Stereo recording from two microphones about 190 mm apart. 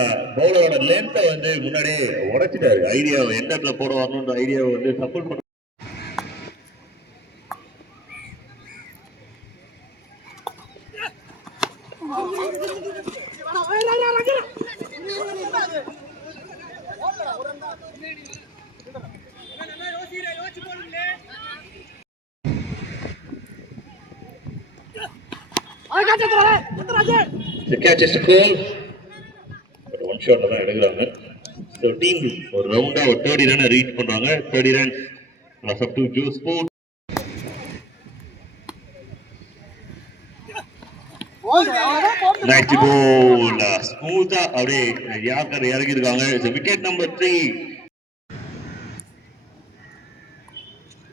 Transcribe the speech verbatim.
பவுலரோட லென்த்தை வந்து முன்னாடியே உடைச்சிட்டாரு. ஐடியாவை எந்த இடத்துல போட வரணுன்ற ஐடியாவை வந்து சப்போர்ட் பண்ண The catch is to goal. But one shot la edukறாங்க. So team ஒரு ரவுண்டா ஒரு thirty run ரீச் பண்றாங்க. thirty runs plus up to Joe Sport. Nice ball. Smooth ah அப்படியே யாக்கர் இறங்கி இருக்காங்க. Wicket number three.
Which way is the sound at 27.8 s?
65° right (ahead or behind).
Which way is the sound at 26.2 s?
35° right (ahead or behind).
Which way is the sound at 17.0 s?
45° right (ahead or behind).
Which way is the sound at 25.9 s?
15° right (ahead or behind).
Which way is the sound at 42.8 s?
15° right (ahead or behind).